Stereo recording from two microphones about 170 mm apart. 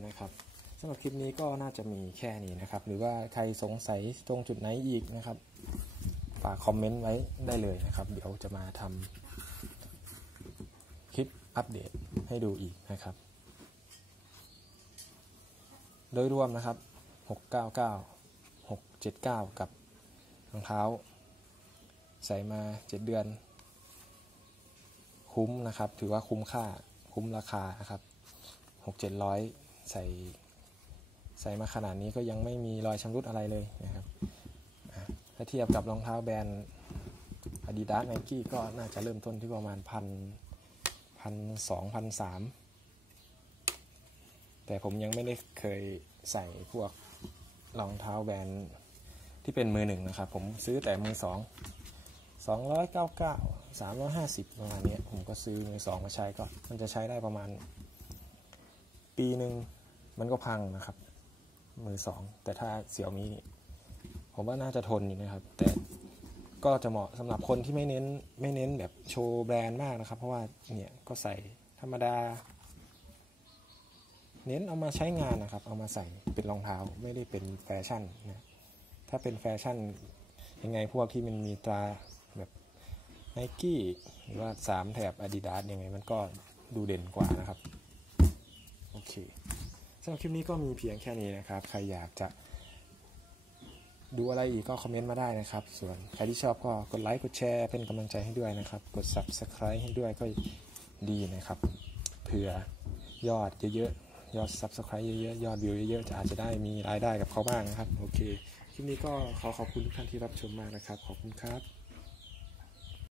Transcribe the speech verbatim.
นะครับสำหรับคลิปนี้ก็น่าจะมีแค่นี้นะครับหรือว่าใครสงสัยตรงจุดไหนอีกนะครับฝากคอมเมนต์ไว้ได้เลยนะครับเดี๋ยวจะมาทำคลิปอัปเดตให้ดูอีกนะครับโดยรวมนะครับหกเก้าเก้า หกเจ็ดเก้ากับรองเท้าใส่มาเจ็ดเดือนคุ้มนะครับถือว่าคุ้มค่าคุ้มราคานะครับหกเจ็ดร้อยใส่ใส่มาขนาดนี้ก็ยังไม่มีรอยชำรุดอะไรเลยนะครับถ้าเทียบกับรองเท้าแบรนด์ Adidas Nike ก็น่าจะเริ่มต้นที่ประมาณพันพันสองพันสามแต่ผมยังไม่ได้เคยใส่พวกรองเท้าแบรนด์ที่เป็นมือหนึ่งนะครับผมซื้อแต่มือสองสองร้อยเก้าสิบเก้า สามร้อยห้าสิบประมาณนี้ผมก็ซื้อมือสองมาใช้ก็มันจะใช้ได้ประมาณปีหนึ่งมันก็พังนะครับมือสองแต่ถ้าเสี่ยวมี่ผมว่าน่าจะทนอยู่นะครับแต่ก็จะเหมาะสำหรับคนที่ไม่เน้นไม่เน้นแบบโชว์แบรนด์มากนะครับเพราะว่าเนี่ยก็ใส่ธรรมดาเน้นเอามาใช้งานนะครับเอามาใส่เป็นรองเท้าไม่ได้เป็นแฟชั่นนะถ้าเป็นแฟชั่นยังไงพวกที่มันมีตราแบบ Nike หรือว่าสามแถบ Adidas ยังไงมันก็ดูเด่นกว่านะครับโอเคสำหรับคลิปนี้ก็มีเพียงแค่นี้นะครับใครอยากจะดูอะไรอีกก็คอมเมนต์มาได้นะครับส่วนใครที่ชอบก็กดไลค์กดแชร์เป็นกำลังใจให้ด้วยนะครับกด ซับสไครบ์ ให้ด้วยก็ดีนะครับเผื่อยอดเยอะๆยอด ซับสไครบ์ เยอะๆยอดวิวเยอะๆจะอาจจะได้มีรายได้กับเขาบ้างนะครับโอเคคลิปนี้ก็ขอขอบคุณทุกท่านที่รับชมมากนะครับขอบคุณครับ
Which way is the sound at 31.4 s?
Centre (ahead or behind).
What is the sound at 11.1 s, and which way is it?
Speech, 25° right (ahead or behind).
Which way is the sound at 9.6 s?
20° right (ahead or behind).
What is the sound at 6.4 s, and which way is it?
Speech, 15° right (ahead or behind).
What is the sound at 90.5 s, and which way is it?
Speech, centre (ahead or behind).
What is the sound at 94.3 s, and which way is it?
Speech, 30° right (ahead or behind).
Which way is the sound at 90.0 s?
Centre (ahead or behind).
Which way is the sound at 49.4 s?
5° left (ahead or behind).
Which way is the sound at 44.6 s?
Centre (ahead or behind).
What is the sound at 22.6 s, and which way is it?
Speech, 5° right (ahead or behind).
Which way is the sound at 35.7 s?
Centre (ahead or behind).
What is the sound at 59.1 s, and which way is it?
Speech, 15° left (ahead or behind).